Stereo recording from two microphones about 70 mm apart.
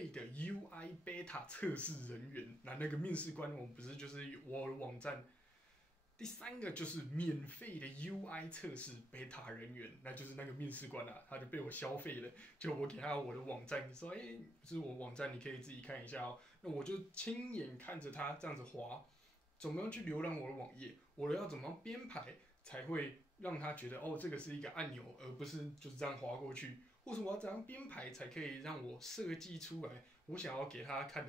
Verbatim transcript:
的 U I Beta 测试人员，那那个面试官我们不是就是我的网站。第三个就是免费的 U I 测试 Beta 人员，那就是那个面试官啊，他就被我消费了。就我给他我的网站，说，哎、欸，这是我网站，你可以自己看一下哦。那我就亲眼看着他这样子滑，怎么样去浏览我的网页，我的要怎么样编排，才会让他觉得哦，这个是一个按钮，而不是就是这样滑过去。或者我要怎样编排，才可以让我设计出来我想要给他看的。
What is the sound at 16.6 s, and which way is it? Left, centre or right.
Speech, centre.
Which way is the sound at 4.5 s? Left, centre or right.
Left.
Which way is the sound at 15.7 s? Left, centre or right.
Centre.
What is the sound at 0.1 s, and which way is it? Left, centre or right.
Speech, centre.